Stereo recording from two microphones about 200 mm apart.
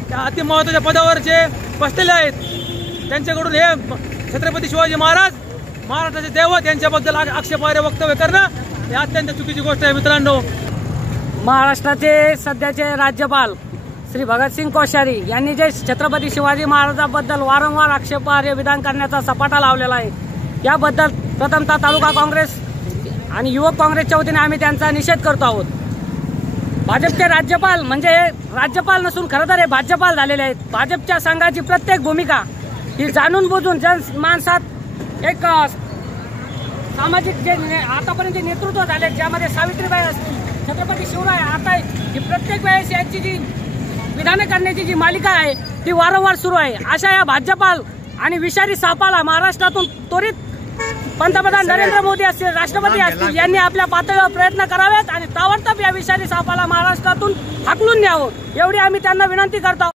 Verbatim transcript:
त्या अति महत्त्वाच्या पदावर जे बसलेले आहेत त्यांच्याकडून हे छत्रपती शिवाजी महाराज महाराष्ट्राचे दैवत यांच्याबद्दल आक्षेपार्ह वक्तव्य करणं हे अत्यंत चुकीची गोष्ट आहे मित्रांनो। महाराष्ट्राचे सध्याचे राज्यपाल श्री भगतसिंग कोश्यारी यांनी जे छत्रपती शिवाजी महाराजांबद्दल वारंवार आक्षेपार्ह विधान करण्याचा सपाटा लावलेला आहे याबद्दल प्रथमतः तालुका काँग्रेस आणि युवक काँग्रेसच्या वतीने आम्ही त्यांचा निषेध करतो आहोत। भाजपचे राज्यपाल म्हणजे राज्यपाल नसून खरं तर हे भाजपाल झालेले आहेत। भाजपच्या संघाची प्रत्येक भूमिका ही जाणून बुजून जनमानसात एक सामाजिक जे आतापर्यंत नेतृत्व झाले ज्यामध्ये सावित्रीबाई असतील छत्रपती शिवराय आता ही प्रत्येक वेळेस यांची जी विधाने करण्याची जी मालिका आहे ती वारंवार सुरू आहे। अशा या भाजपाल आणि विषारी सापाला महाराष्ट्रातून त्वरित पंतप्रधान नरेंद्र मोदी असतील राष्ट्रपती असतील यांनी आपल्या पातळीवर प्रयत्न करावेत आणि ताबडतोब या विषारी सापाला महाराष्ट्रातून हाकलून न्यावं एवढी आम्ही त्यांना विनंती करतो।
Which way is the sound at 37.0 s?
20° right (ahead or behind).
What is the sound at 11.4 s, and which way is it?
Speech, 5° left (ahead or behind).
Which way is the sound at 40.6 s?
25° left (ahead or behind).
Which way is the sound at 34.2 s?
10° right (ahead or behind).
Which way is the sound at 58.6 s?
10° left (ahead or behind).